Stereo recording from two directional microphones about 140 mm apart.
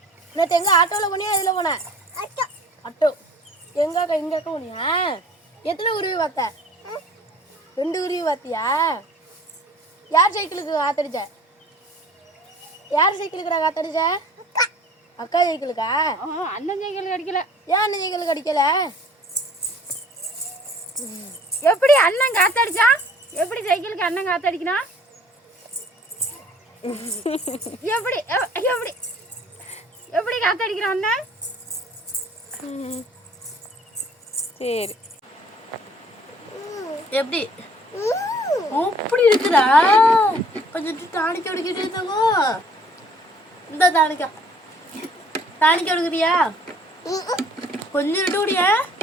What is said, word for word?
நேற்று எங்கே ஆட்டோவில் போனியா எதில் போன? ஆட்டோ. ஆட்டோ எங்காக்கா எங்காக்கா போனியா? எத்தனை குருவி பார்த்த? ரெண்டு குருவி பார்த்தியா? யார் சைக்கிளுக்கு காத்தடிச்ச? யார் சைக்கிளுக்குடா காத்தடிச்ச? அக்கா சைக்கிளுக்கா? அண்ணன் சைக்கிளுக்கு அடிக்கல. ஏன் அண்ணன் சைக்கிளுக்கு அடிக்கல? எப்படி அண்ணன் காத்தடிச்சா? எப்படி சைக்கிளுக்கு அண்ணன் காத்தடிக்கணும்? எப்படி எப்படி எப்படி காத்தடிக்கிறான் அண்ணன்? சரி எப்படி அப்படி இருக்குடா? கொஞ்சம் தானிக்க உடுக்கிட்டு இருந்தாங்க. இந்த தானிக்கா தானிக்க உடுக்குறியா? கொஞ்சம் விட்டு விடியா?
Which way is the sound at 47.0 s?
25° left (ahead or behind).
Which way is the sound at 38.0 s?
20° left (ahead or behind).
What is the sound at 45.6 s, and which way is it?
Speech, 10° left (ahead or behind).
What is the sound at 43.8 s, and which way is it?
Speech, 15° left (ahead or behind).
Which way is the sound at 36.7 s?
15° left (ahead or behind).